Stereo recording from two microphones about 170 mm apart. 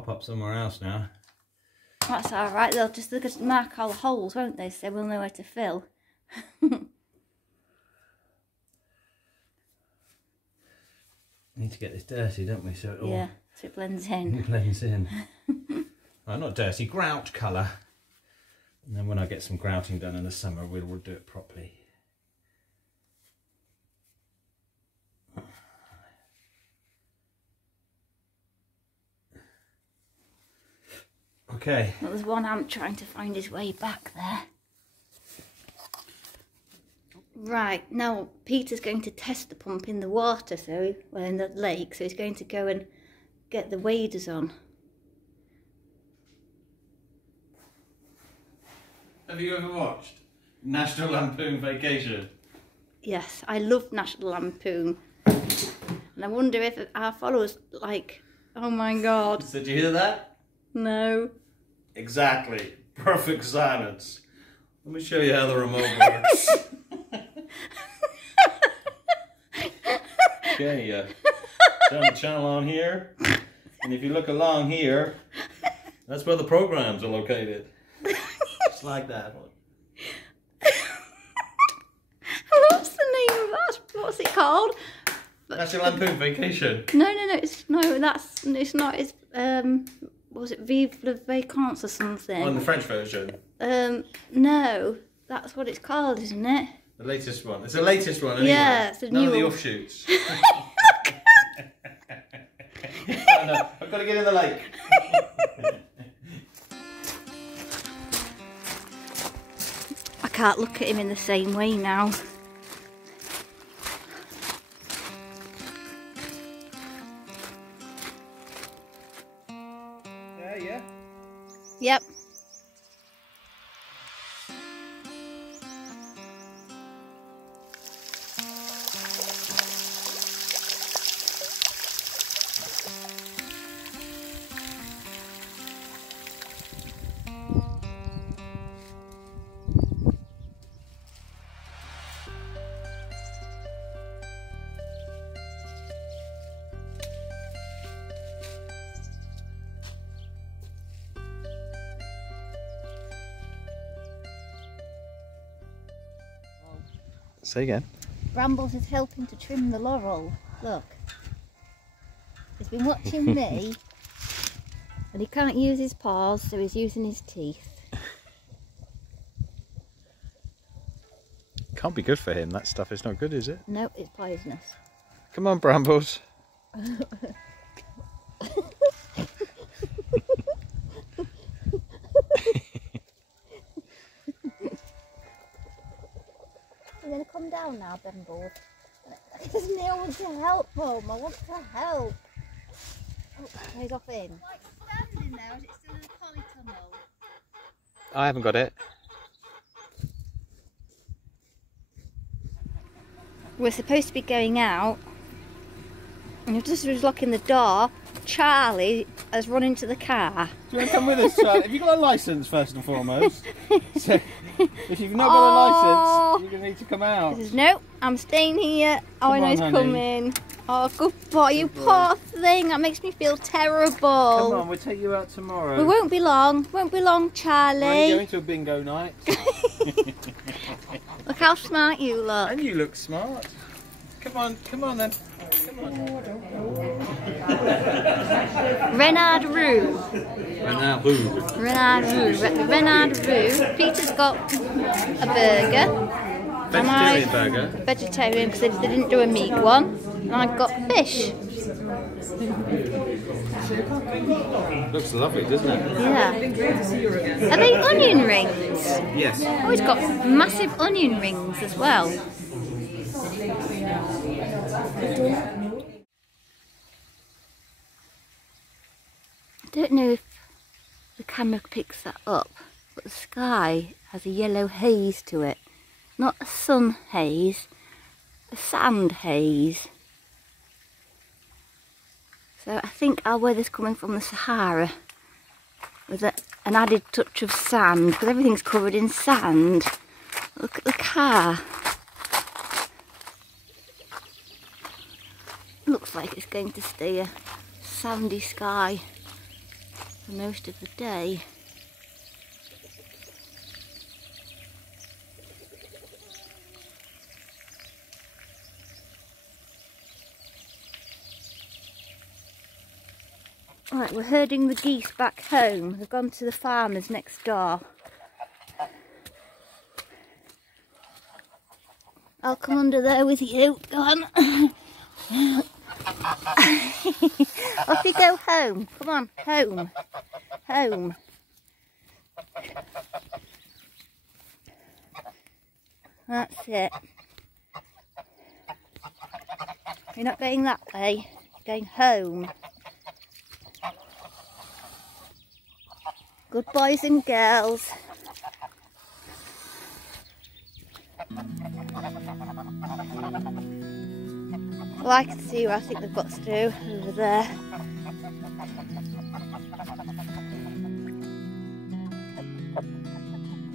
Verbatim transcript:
up somewhere else now. That's all right. They'll just look at mark all the holes, won't they? So we'll know where to fill. Need to get this dirty, don't we? So it all yeah, so it blends in. It blends in. Right, not dirty, grout colour. And then when I get some grouting done in the summer, we'll, we'll do it properly. Okay. Well, there's one ant trying to find his way back there. Right, now Peter's going to test the pump in the water, so well in the lake, so he's going to go and get the waders on. Have you ever watched National Lampoon Vacation? Yes, I love National Lampoon. And I wonder if our followers like, oh my God. Did you hear that? No. Exactly. Perfect silence. Let me show you how the remote works. Okay, uh, turn the channel on here, and if you look along here, that's where the programs are located. Just like that one. What's the name of that? What's it called? National Lampoon Vacation. No, no, no. It's no. That's it's not. It's um. What was it? Vive les Vacances or something? On the French version. Um. No, that's what it's called, isn't it? The latest one. It's the latest one, anyway. Yeah, it's the None new of the one. Offshoots. Oh, no, I've got to get in the lake. I can't look at him in the same way now. Yeah, yeah. Yep. Say again. Brambles is helping to trim the laurel. Look. He's been watching me and he can't use his paws, so he's using his teeth. Can't be good for him. That stuff is not good, is it? No, it's poisonous. Come on, Brambles. You're going to come down now, Brambles. There's no one to help him. I want to help. Oh, he's off in. Like standing there, is it still in the polytunnel? I haven't got it. We're supposed to be going out, and just as locking the door, Charlie has run into the car. Do you want to come with us, Charlie? Have you got a licence, first and foremost? So, if you've not got oh, a licence, you're going to need to come out. He says, no, I'm staying here. Oh, I know he's coming. Oh, good boy, you good poor boy. thing. That makes me feel terrible. Come on, we'll take you out tomorrow. We won't be long. Won't be long, Charlie. We're going to a bingo night. Look how smart you look. And you look smart. Come on, come on then. Come on. Renard Rue. Renard Rue. Renard Rue. Renard Rue. Peter's got a burger. Vegetarian burger. Vegetarian, because they, they didn't do a meat one. And I've got fish. Looks lovely, doesn't it? Yeah. Are they onion rings? Yes. Oh, it's got massive onion rings as well. I don't know if the camera picks that up, but the sky has a yellow haze to it. Not a sun haze, a sand haze. So I think our weather's coming from the Sahara with a, an added touch of sand, because everything's covered in sand. Look at the car. Looks like it's going to stay a sandy sky for most of the day. Right, we're herding the geese back home. They've gone to the farmers next door. I'll come under there with you. Go on. Off you go home. Come on, home. Home. That's it. You're not going that way. You're going home. Good boys and girls. Well, I can see where I think they've got to do over there.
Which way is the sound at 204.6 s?
5° left (ahead or behind).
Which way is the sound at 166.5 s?
30° left (ahead or behind).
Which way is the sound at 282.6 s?
5° left (ahead or behind).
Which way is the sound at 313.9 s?
20° left (ahead or behind).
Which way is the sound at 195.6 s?
45° right (ahead or behind).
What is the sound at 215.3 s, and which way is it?
Speech, 5° left (ahead or behind).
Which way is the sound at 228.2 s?
25° right (ahead or behind).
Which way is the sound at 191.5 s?
15° left (ahead or behind).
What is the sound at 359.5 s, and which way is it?
Chicken, 10° left (ahead or behind).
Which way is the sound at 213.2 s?
5° left (ahead or behind).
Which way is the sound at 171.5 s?
10° left (ahead or behind).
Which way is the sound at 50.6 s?
10° left (ahead or behind).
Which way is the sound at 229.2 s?
Centre (ahead or behind).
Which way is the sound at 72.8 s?
Centre (ahead or behind).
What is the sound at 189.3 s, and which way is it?
A child's voice, 40° left (ahead or behind).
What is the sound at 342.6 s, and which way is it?
Chicken, 5° left (ahead or behind).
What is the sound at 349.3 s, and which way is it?
Mechanisms, 15° left (ahead or behind).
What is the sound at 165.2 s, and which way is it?
Speech, 30° left (ahead or behind).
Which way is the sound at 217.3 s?
5° left (ahead or behind).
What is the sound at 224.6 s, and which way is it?
Speech, 15° right (ahead or behind).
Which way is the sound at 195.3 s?
80° left.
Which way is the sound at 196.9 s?
50° right (ahead or behind).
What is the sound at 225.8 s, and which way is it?
Speech, centre (ahead or behind).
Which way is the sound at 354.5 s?
5° left (ahead or behind).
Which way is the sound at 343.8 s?
5° left (ahead or behind).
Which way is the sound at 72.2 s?
Centre (ahead or behind).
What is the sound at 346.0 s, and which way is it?
Chicken, 25° left (ahead or behind).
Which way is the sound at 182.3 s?
5° left (ahead or behind).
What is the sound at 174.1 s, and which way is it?
Speech, 90° left.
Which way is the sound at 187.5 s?
35° left (ahead or behind).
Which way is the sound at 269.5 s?
10° left (ahead or behind).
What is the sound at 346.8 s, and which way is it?
Speech, 20° left (ahead or behind).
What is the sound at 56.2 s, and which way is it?
Speech, centre (ahead or behind).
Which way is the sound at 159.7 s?
50° left (ahead or behind).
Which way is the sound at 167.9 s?
10° left (ahead or behind).